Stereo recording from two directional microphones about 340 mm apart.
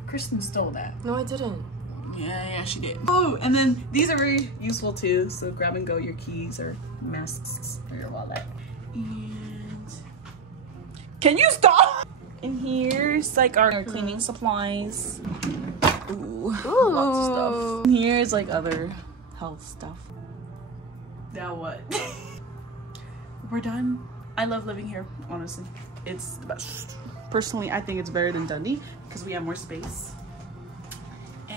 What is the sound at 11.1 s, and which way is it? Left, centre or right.
A woman's voice, centre.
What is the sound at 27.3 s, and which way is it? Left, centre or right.
Speech, centre.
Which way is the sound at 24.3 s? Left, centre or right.
Centre.